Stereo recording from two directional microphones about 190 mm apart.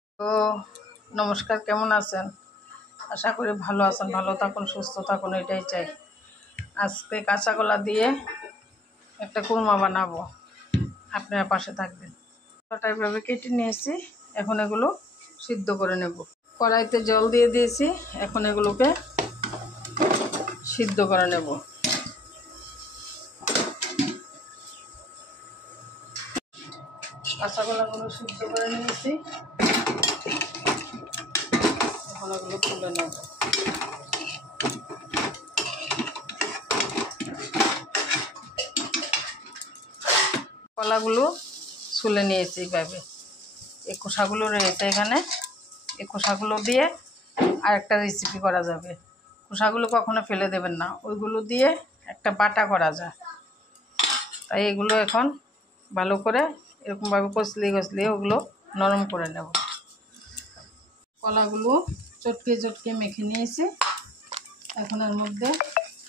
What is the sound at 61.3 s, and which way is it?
Speech, 50° right (ahead or behind).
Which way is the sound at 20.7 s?
15° left (ahead or behind).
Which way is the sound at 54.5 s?
5° left (ahead or behind).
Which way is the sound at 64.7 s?
45° right (ahead or behind).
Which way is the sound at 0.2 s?
5° left (ahead or behind).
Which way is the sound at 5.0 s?
5° left (ahead or behind).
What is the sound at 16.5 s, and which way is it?
Speech, 20° left (ahead or behind).